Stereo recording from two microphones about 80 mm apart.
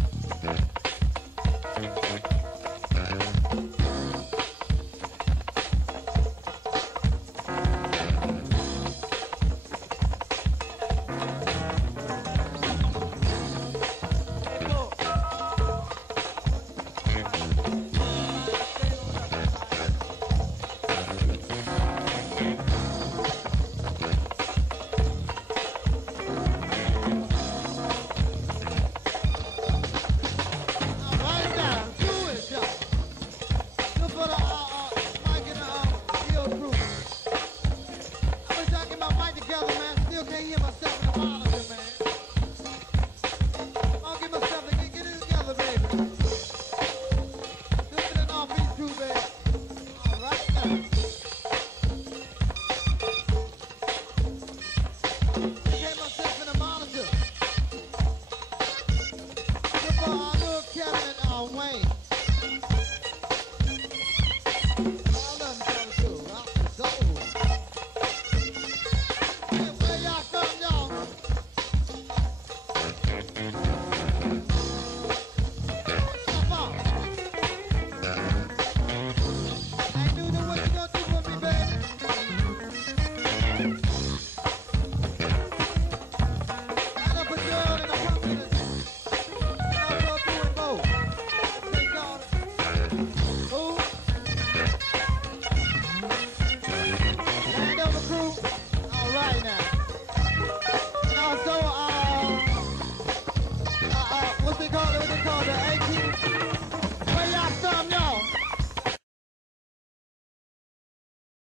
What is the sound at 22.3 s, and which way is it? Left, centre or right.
Music, right.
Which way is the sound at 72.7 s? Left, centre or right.
Right.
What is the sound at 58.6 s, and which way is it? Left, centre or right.
Music, right.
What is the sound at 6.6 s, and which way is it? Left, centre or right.
Music, right.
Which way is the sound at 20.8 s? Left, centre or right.
Right.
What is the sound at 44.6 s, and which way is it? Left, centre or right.
Music, right.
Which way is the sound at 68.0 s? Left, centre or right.
Right.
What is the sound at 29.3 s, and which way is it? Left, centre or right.
Music, right.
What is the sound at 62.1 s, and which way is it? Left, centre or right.
Music, right.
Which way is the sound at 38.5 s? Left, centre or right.
Right.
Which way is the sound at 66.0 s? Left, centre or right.
Right.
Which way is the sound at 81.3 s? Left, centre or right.
Right.